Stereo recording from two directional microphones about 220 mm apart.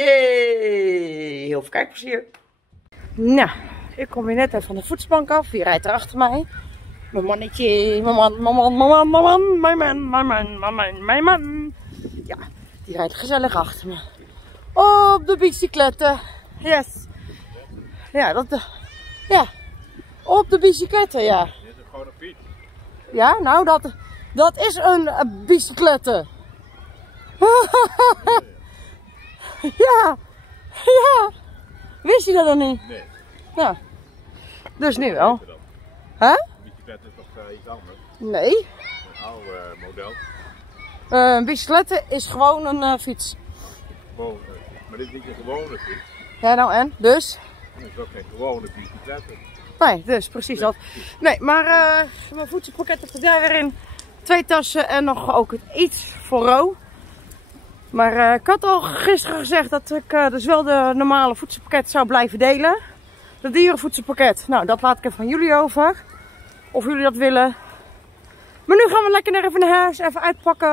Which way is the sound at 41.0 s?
20° right (ahead or behind).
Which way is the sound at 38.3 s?
20° right (ahead or behind).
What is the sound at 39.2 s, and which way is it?
Speech, 15° left (ahead or behind).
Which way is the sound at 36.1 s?
15° right (ahead or behind).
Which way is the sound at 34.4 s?
15° right (ahead or behind).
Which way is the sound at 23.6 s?
15° right (ahead or behind).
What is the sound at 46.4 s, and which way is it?
Speech, 20° right (ahead or behind).